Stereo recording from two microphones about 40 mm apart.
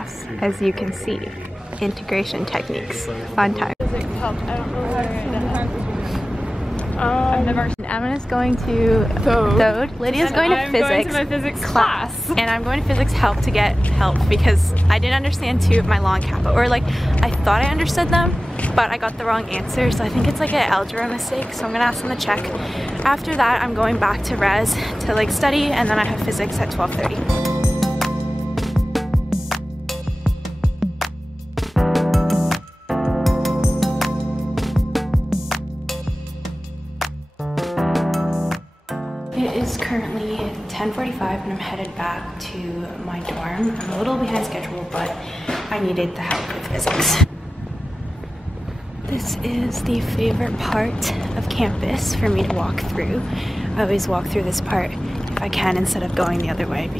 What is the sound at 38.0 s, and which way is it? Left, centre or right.
Music, centre.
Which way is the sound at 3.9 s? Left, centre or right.
Left.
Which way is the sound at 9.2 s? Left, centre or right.
Centre.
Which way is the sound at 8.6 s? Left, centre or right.
Centre.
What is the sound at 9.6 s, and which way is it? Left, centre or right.
Speech, centre.